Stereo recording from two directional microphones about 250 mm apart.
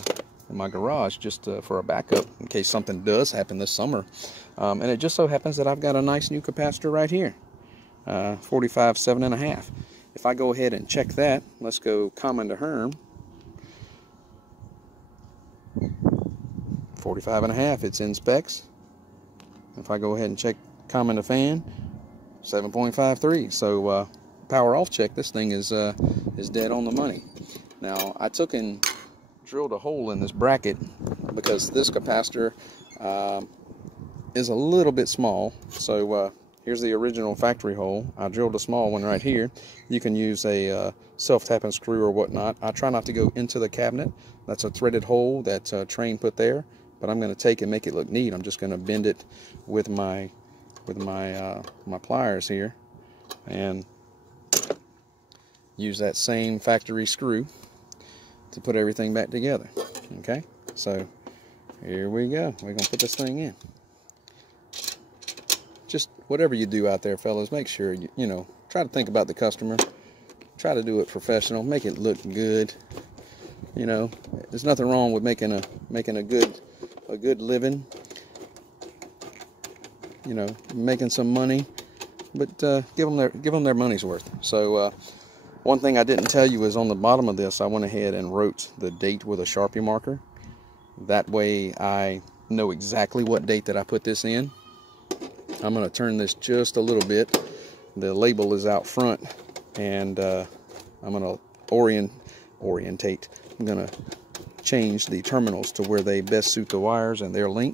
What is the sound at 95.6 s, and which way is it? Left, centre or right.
Speech, centre.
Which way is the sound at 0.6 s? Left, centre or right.
Centre.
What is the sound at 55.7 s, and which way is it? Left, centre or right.
Speech, centre.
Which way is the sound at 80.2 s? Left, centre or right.
Centre.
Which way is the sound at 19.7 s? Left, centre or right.
Centre.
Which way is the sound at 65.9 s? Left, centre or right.
Centre.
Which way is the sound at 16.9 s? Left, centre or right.
Centre.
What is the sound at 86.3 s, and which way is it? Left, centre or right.
Speech, centre.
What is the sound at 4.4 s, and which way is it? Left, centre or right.
Speech, centre.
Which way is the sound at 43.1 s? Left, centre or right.
Centre.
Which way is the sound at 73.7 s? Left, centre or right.
Centre.